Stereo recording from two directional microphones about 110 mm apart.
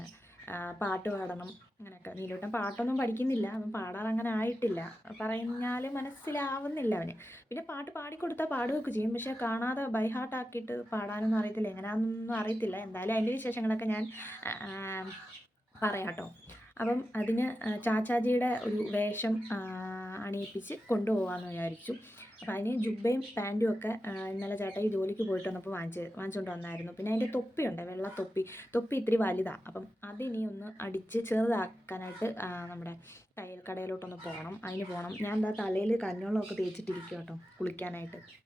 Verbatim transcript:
പാട്ട് പാടണം അങ്ങനെയൊക്കെ. നീലൂട്ടൻ പാട്ടൊന്നും പഠിക്കുന്നില്ല, അവൻ പാടാൻ അങ്ങനെ ആയിട്ടില്ല, പറഞ്ഞാൽ മനസ്സിലാവുന്നില്ല അവന്. പിന്നെ പാട്ട് പാടിക്കൊടുത്താൽ പാടുകയൊക്കെ ചെയ്യും, പക്ഷേ കാണാതെ ബൈ ഹാർട്ട് ആക്കിയിട്ട് പാടാനൊന്നും അറിയത്തില്ല, എങ്ങനെയാണെന്നൊന്നും അറിയത്തില്ല. എന്തായാലും അതിൻ്റെ വിശേഷങ്ങളൊക്കെ ഞാൻ പറയാം കേട്ടോ. അപ്പം അതിന് ചാച്ചാജിയുടെ ഒരു വേഷം അണിയിപ്പിച്ച് കൊണ്ടുപോകാമെന്ന് വിചാരിച്ചു. അപ്പോൾ അതിന് ജുബയും പാൻറ്റും ഒക്കെ ഇന്നലെ ചേട്ടായി ജോലിക്ക് പോയിട്ട് വന്നപ്പോൾ വാങ്ങിച്ച് വാങ്ങിച്ചുകൊണ്ട് വന്നായിരുന്നു. പിന്നെ അതിൻ്റെ തൊപ്പിയുണ്ട്, വെള്ള തൊപ്പി. തൊപ്പി ഇത്തിരി വലുതാണ്, അപ്പം അതിനി ഒന്ന് അടിച്ച് ചെറുതാക്കാനായിട്ട് നമ്മുടെ തയ്യൽ കടയിലോട്ടൊന്ന് പോകണം, അതിന് പോകണം. ഞാൻ എന്താ തലയിൽ കഞ്ഞോളമൊക്കെ തേച്ചിട്ടിരിക്കും കേട്ടോ കുളിക്കാനായിട്ട്.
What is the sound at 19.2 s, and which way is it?
A woman's voice, 20° left (ahead or behind).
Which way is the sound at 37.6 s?
10° left (ahead or behind).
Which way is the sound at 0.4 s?
20° left (ahead or behind).